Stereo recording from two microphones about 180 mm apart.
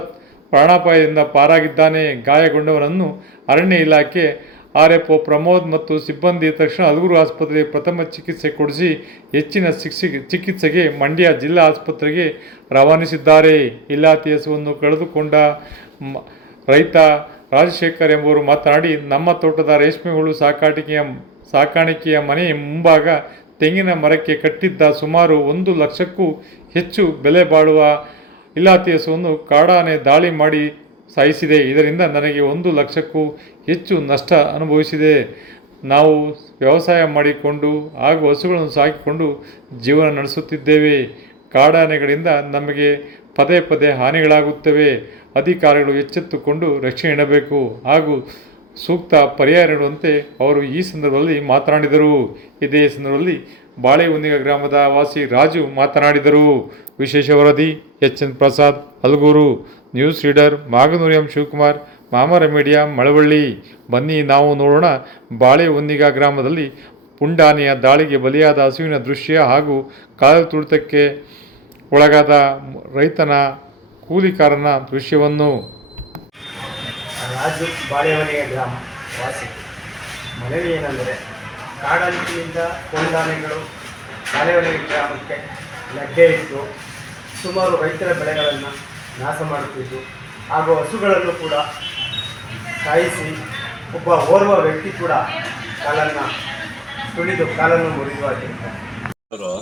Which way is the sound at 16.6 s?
55° right (ahead or behind).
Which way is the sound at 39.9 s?
60° right (ahead or behind).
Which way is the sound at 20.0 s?
55° right (ahead or behind).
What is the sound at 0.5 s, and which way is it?
Speech, 55° right (ahead or behind).